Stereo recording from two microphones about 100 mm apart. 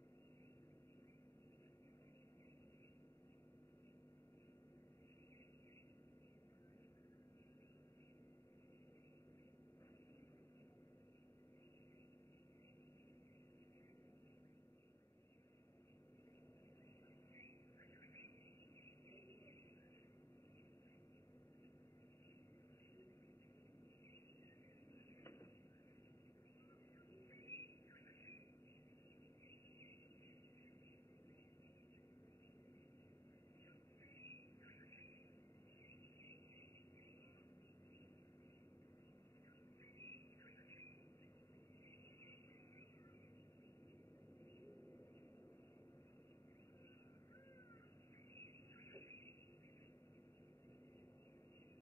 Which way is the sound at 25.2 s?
30° left (ahead or behind).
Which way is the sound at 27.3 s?
30° left (ahead or behind).